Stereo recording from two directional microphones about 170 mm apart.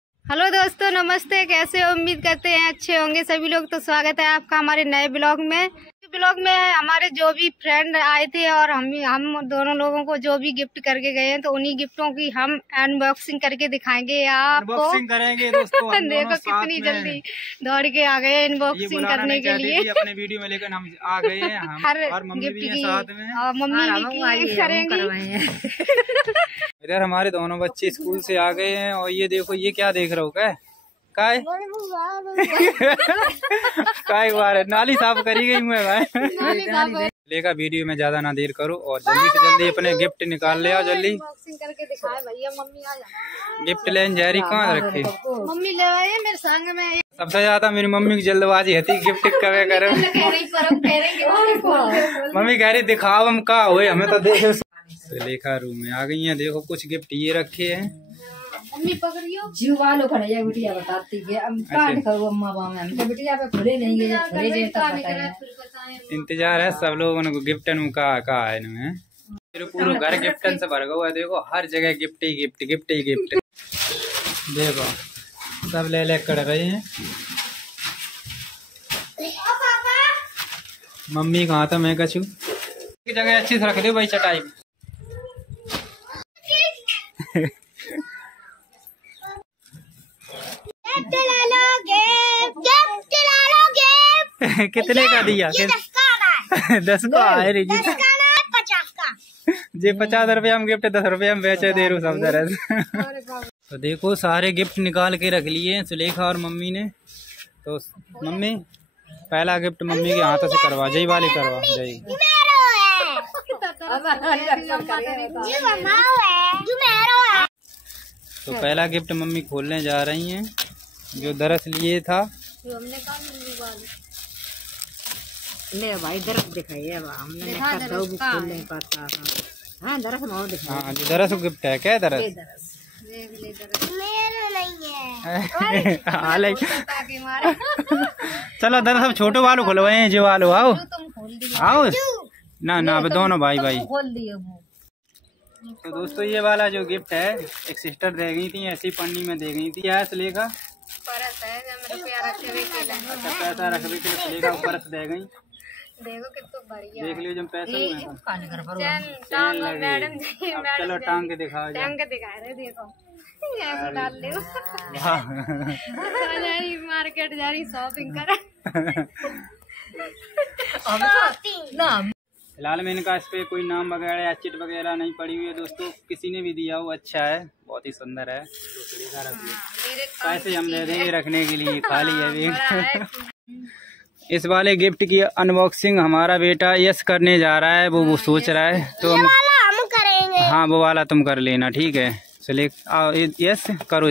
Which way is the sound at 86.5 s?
55° right (ahead or behind).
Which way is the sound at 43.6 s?
Centre (ahead or behind).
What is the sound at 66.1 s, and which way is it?
Speech, 10° left (ahead or behind).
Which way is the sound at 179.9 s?
5° right (ahead or behind).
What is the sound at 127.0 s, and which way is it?
Speech, 5° left (ahead or behind).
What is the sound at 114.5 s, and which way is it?
Speech, 10° left (ahead or behind).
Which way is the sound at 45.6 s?
40° right (ahead or behind).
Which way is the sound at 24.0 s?
10° left (ahead or behind).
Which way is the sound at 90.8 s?
10° right (ahead or behind).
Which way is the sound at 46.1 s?
60° right (ahead or behind).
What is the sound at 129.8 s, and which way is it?
Speech, 25° left (ahead or behind).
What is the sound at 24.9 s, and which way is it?
Speech, 10° right (ahead or behind).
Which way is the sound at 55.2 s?
Centre (ahead or behind).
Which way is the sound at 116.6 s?
Centre (ahead or behind).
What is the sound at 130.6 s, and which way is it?
Speech, centre (ahead or behind).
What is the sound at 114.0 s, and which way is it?
Speech, 35° left (ahead or behind).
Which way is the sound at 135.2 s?
Centre (ahead or behind).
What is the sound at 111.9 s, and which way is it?
Baby cry, 15° right (ahead or behind).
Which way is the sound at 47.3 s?
Centre (ahead or behind).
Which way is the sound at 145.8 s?
10° left (ahead or behind).